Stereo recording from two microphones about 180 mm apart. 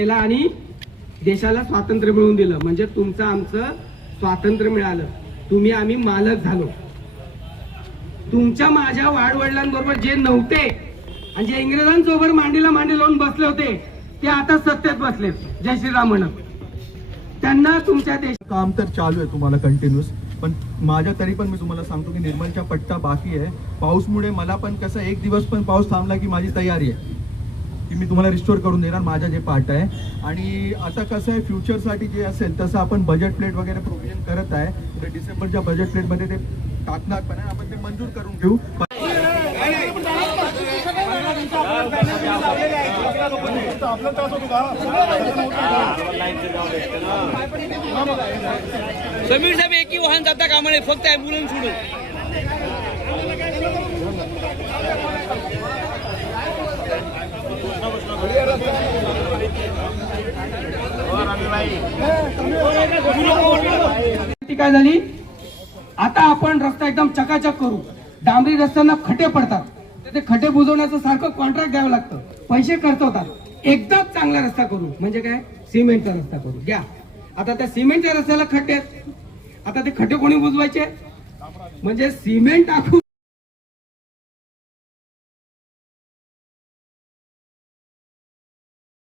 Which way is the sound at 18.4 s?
Centre (ahead or behind).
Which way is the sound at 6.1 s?
80° left.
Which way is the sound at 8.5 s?
70° left (ahead or behind).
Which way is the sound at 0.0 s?
55° left (ahead or behind).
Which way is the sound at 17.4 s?
15° right (ahead or behind).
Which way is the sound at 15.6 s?
5° left (ahead or behind).